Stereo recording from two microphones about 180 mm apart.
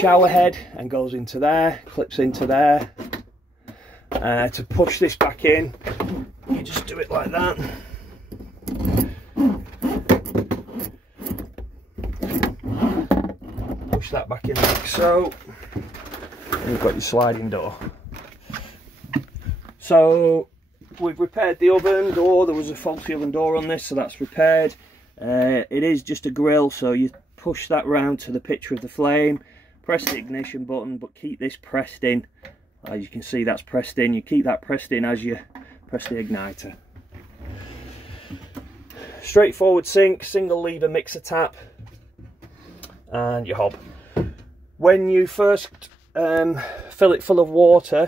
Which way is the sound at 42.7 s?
10° left (ahead or behind).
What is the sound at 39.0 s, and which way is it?
Speech, 15° left (ahead or behind).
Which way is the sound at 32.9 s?
10° left (ahead or behind).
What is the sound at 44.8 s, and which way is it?
Speech, centre (ahead or behind).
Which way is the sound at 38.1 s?
30° left (ahead or behind).